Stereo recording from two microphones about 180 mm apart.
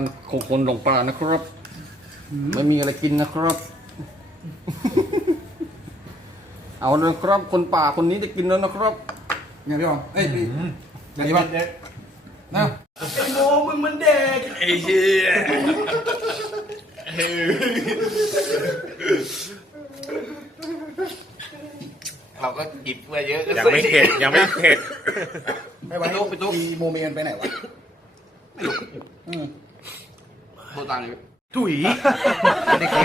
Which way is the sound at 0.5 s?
35° right (ahead or behind).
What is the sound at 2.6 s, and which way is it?
Speech, 20° right (ahead or behind).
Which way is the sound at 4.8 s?
25° right (ahead or behind).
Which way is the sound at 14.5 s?
Centre (ahead or behind).